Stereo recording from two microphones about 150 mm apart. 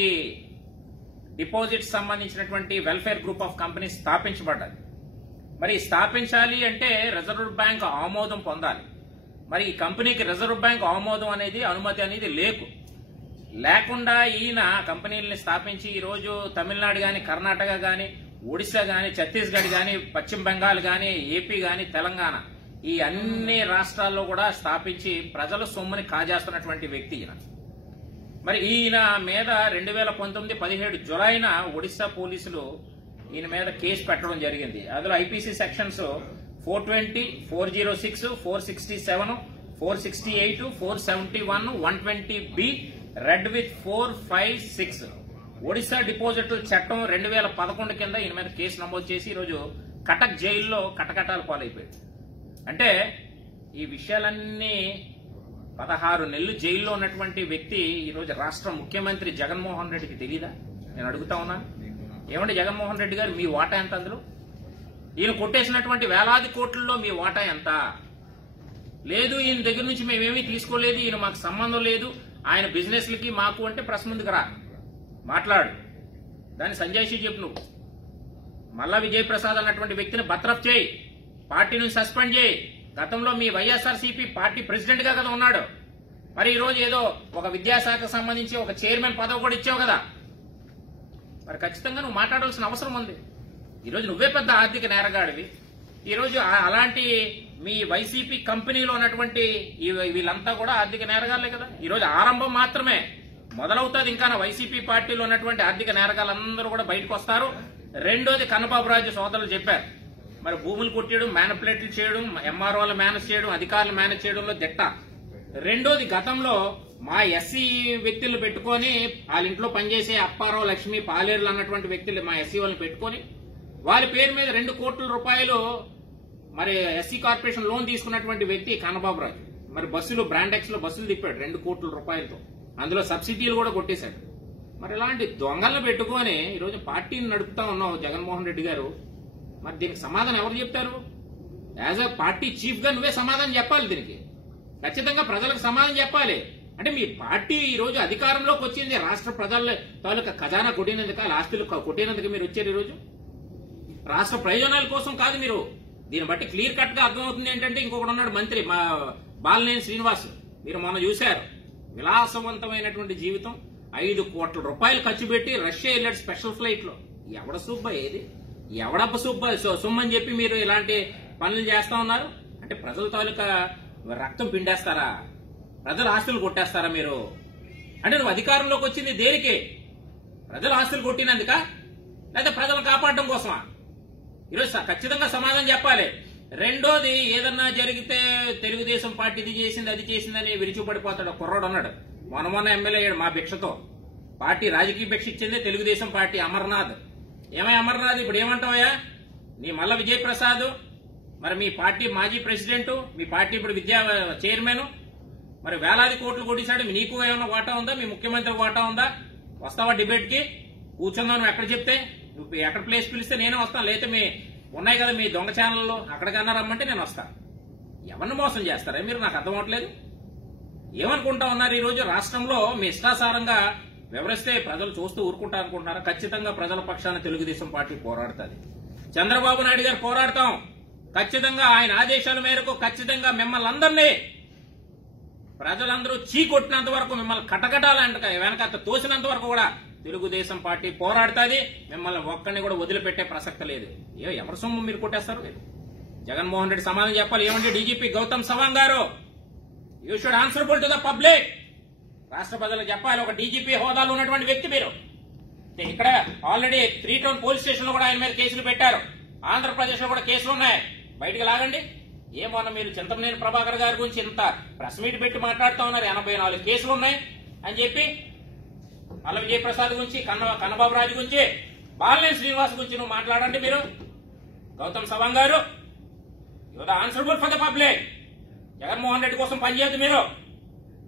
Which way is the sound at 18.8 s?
20° right (ahead or behind).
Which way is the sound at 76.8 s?
30° right (ahead or behind).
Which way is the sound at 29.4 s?
20° right (ahead or behind).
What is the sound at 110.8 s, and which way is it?
A man's voice, 25° right (ahead or behind).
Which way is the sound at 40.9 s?
20° right (ahead or behind).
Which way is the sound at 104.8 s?
25° right (ahead or behind).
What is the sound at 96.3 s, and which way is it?
A man's voice, 25° right (ahead or behind).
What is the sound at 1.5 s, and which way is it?
A man's voice, 20° right (ahead or behind).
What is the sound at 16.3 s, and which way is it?
A man's voice, 20° right (ahead or behind).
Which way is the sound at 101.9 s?
25° right (ahead or behind).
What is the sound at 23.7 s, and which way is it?
A man's voice, 20° right (ahead or behind).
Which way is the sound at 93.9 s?
20° right (ahead or behind).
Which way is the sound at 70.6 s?
20° right (ahead or behind).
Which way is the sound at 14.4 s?
25° right (ahead or behind).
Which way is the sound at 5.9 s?
20° right (ahead or behind).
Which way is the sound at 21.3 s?
20° right (ahead or behind).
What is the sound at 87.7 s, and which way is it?
Speech, 20° right (ahead or behind).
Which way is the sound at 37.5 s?
20° right (ahead or behind).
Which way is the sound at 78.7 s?
20° right (ahead or behind).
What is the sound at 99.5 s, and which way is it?
A man's voice, 15° right (ahead or behind).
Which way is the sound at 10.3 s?
20° right (ahead or behind).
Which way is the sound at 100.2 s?
30° right (ahead or behind).